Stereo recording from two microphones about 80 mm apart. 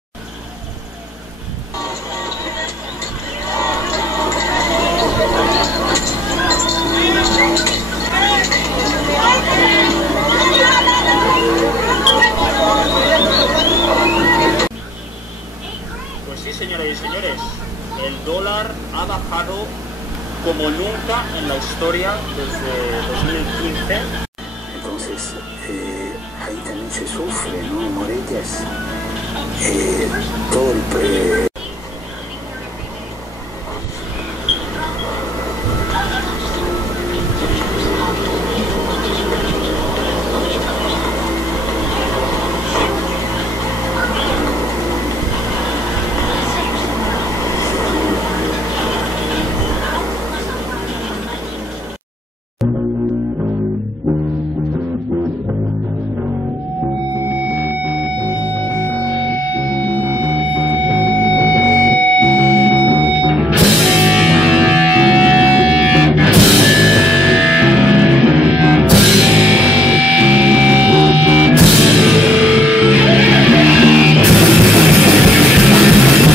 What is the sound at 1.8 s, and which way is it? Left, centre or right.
Music, left.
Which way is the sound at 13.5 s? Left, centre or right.
Left.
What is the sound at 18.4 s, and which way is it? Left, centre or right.
Vehicle, left.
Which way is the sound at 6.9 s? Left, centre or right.
Left.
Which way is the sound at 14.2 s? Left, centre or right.
Left.